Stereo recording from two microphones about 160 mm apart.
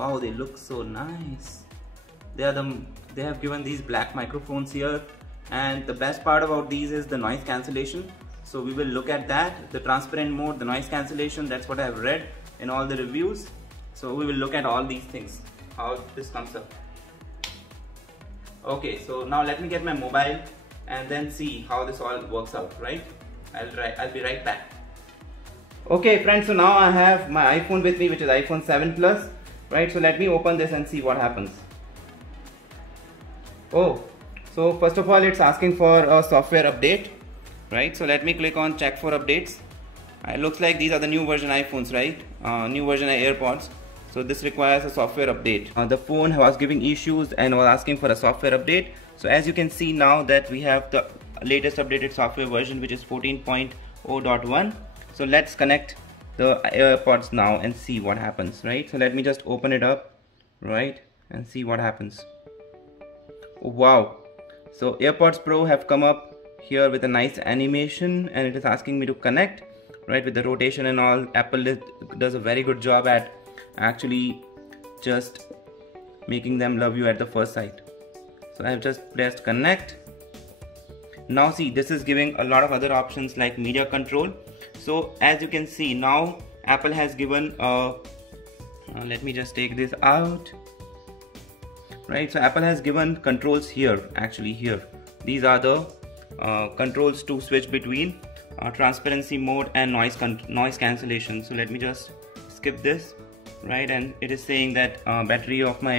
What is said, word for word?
Wow, they look so nice. They are the they have given these black microphones here, and the best part about these is the noise cancellation. So we will look at that, the transparent mode, the noise cancellation. That's what I have read in all the reviews. So we will look at all these things, how this comes up. Okay, so now let me get my mobile and then see how this all works out, right? I'll try, I'll be right back. Okay friends, so now I have my iPhone with me, which is iPhone seven Plus, right? So let me open this and see what happens. Oh, so first of all, it's asking for a software update, right? So let me click on check for updates. It looks like these are the new version iPhones, right? Uh, new version of AirPods. So this requires a software update. Uh, the phone was giving issues and was asking for a software update. So as you can see now that we have the latest updated software version, which is fourteen point oh point one. So let's connect the AirPods now and see what happens, right? So let me just open it up, right? And see what happens. Oh, wow. So AirPods Pro have come up here with a nice animation, and it is asking me to connect, right? With the rotation and all. Apple does a very good job at actually just making them love you at the first sight. So I have just pressed connect. Now see, this is giving a lot of other options like media control. So as you can see now, Apple has given a, uh, let me just take this out, right? So Apple has given controls here, actually here. These are the uh, controls to switch between uh, transparency mode and noise noise cancellation. So let me just skip this, right? And it is saying that uh, battery of my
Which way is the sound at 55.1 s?
55° left (ahead or behind).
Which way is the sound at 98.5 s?
60° left (ahead or behind).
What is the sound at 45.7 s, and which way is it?
Speech, 80° left.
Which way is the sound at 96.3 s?
65° left (ahead or behind).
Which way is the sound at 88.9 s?
55° left (ahead or behind).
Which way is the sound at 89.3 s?
70° left (ahead or behind).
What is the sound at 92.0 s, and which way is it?
Speech, 90° left.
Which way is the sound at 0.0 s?
15° left (ahead or behind).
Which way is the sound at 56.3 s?
75° left (ahead or behind).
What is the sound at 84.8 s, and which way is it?
Speech, 55° left (ahead or behind).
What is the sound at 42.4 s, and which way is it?
Speech, 40° right (ahead or behind).